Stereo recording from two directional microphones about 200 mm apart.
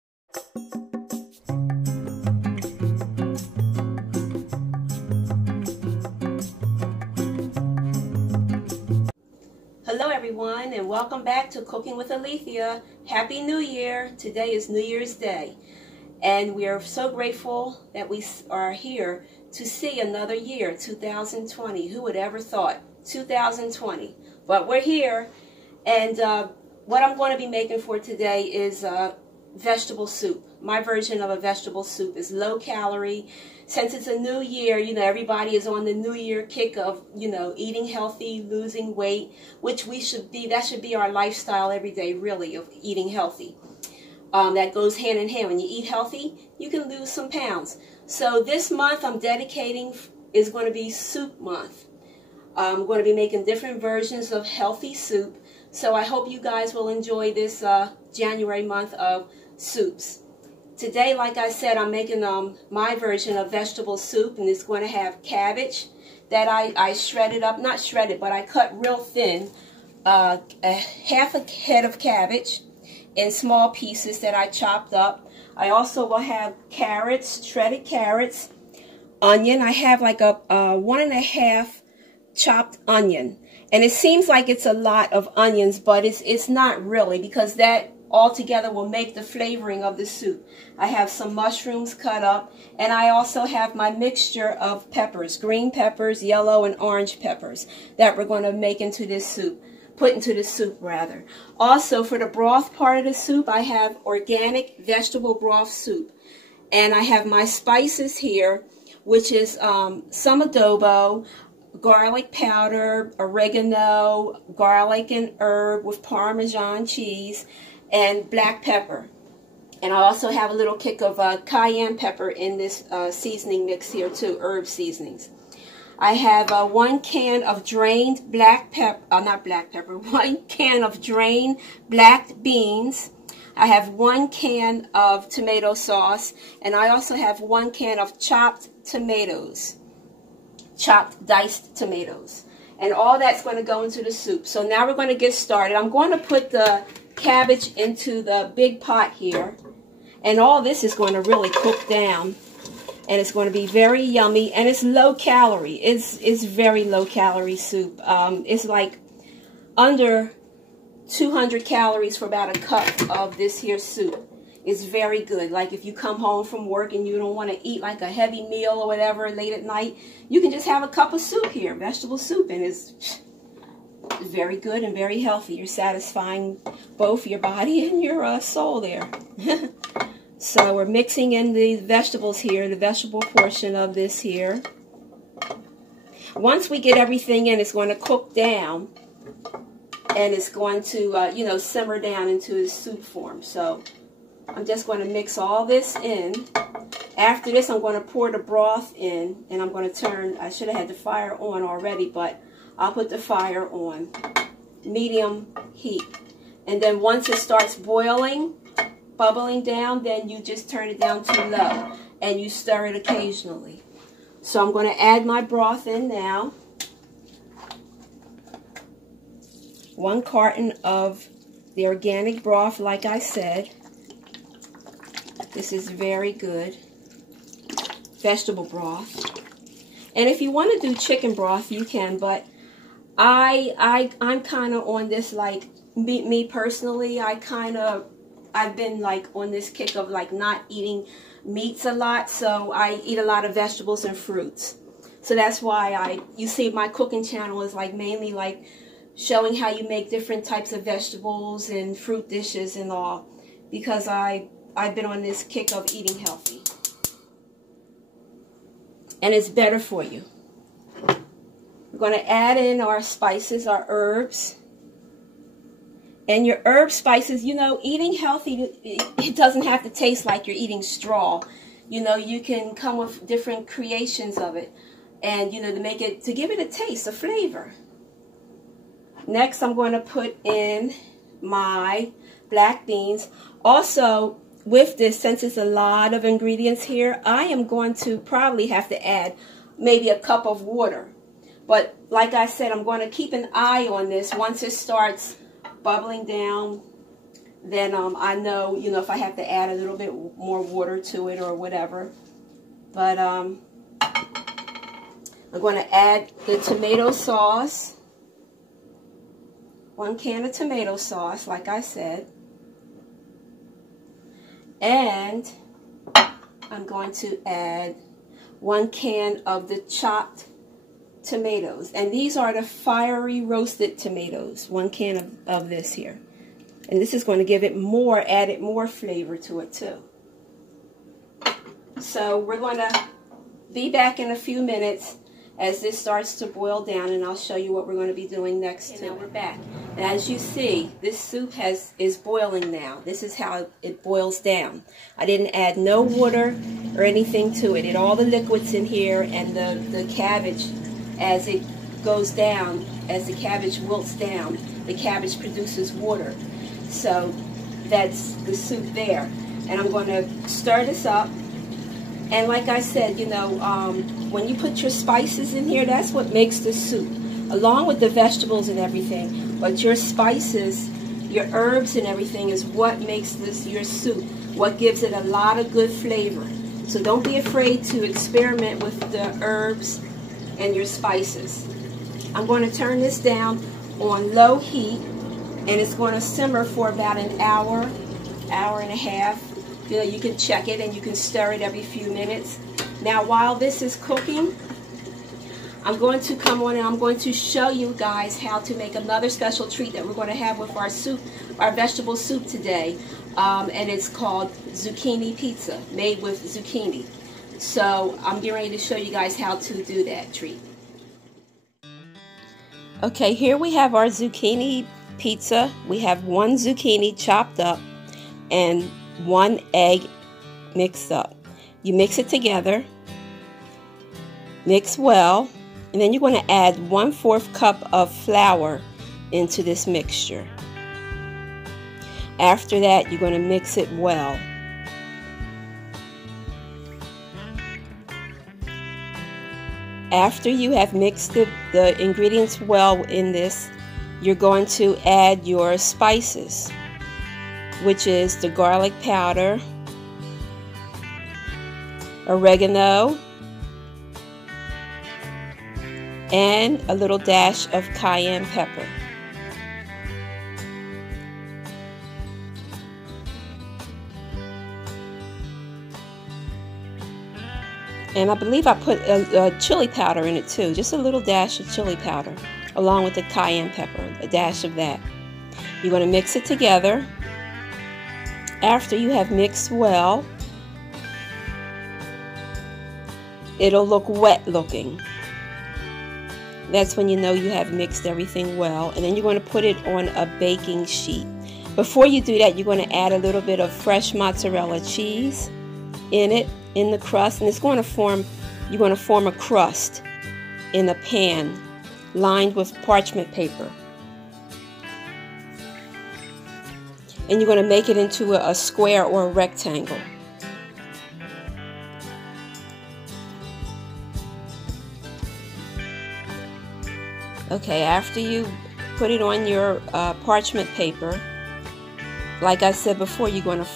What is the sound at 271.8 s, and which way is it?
A woman's voice, 10° right (ahead or behind).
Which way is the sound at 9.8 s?
5° right (ahead or behind).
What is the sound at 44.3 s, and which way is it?
A woman's voice, centre (ahead or behind).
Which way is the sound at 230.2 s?
30° right (ahead or behind).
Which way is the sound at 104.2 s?
40° right (ahead or behind).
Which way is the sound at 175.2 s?
30° right (ahead or behind).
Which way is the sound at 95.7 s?
25° right (ahead or behind).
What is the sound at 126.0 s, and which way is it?
A woman's voice, 15° right (ahead or behind).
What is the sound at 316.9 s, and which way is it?
Speech, 20° right (ahead or behind).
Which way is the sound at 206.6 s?
10° right (ahead or behind).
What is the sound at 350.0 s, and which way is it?
Speech, 15° right (ahead or behind).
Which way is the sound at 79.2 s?
40° right (ahead or behind).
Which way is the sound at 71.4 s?
45° right (ahead or behind).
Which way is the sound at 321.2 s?
15° right (ahead or behind).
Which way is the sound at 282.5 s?
20° right (ahead or behind).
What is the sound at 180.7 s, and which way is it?
Speech, 35° right (ahead or behind).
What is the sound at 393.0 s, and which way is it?
Speech, 5° right (ahead or behind).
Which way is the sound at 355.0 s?
5° right (ahead or behind).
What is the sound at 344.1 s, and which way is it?
A woman's voice, 25° right (ahead or behind).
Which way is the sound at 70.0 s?
40° right (ahead or behind).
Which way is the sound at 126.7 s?
35° right (ahead or behind).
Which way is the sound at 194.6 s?
10° right (ahead or behind).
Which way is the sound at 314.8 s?
20° right (ahead or behind).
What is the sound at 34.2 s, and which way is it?
A woman's voice, 5° right (ahead or behind).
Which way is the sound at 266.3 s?
35° right (ahead or behind).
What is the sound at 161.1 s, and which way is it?
A woman's voice, 15° right (ahead or behind).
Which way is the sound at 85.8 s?
20° right (ahead or behind).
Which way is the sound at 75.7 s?
10° right (ahead or behind).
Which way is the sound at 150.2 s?
25° right (ahead or behind).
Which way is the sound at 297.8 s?
10° right (ahead or behind).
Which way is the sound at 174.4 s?
20° right (ahead or behind).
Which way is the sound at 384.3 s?
25° right (ahead or behind).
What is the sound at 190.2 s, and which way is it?
Speech, 10° right (ahead or behind).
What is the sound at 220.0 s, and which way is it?
Speech, 35° right (ahead or behind).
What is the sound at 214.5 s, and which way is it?
A woman's voice, 15° right (ahead or behind).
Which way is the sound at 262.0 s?
30° right (ahead or behind).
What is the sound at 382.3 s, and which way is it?
A woman's voice, 10° right (ahead or behind).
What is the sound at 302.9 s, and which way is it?
Speech, 20° right (ahead or behind).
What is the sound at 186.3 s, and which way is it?
Speech, 35° right (ahead or behind).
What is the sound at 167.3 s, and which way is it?
Speech, 5° right (ahead or behind).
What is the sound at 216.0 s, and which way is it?
Speech, 10° right (ahead or behind).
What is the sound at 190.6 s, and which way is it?
Speech, 10° right (ahead or behind).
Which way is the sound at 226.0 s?
30° right (ahead or behind).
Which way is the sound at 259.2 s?
25° right (ahead or behind).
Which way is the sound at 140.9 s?
25° right (ahead or behind).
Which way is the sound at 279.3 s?
10° right (ahead or behind).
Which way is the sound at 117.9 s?
40° right (ahead or behind).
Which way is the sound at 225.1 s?
Centre (ahead or behind).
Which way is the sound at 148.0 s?
25° right (ahead or behind).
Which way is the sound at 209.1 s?
5° right (ahead or behind).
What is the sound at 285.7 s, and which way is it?
Speech, 35° right (ahead or behind).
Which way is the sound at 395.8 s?
5° right (ahead or behind).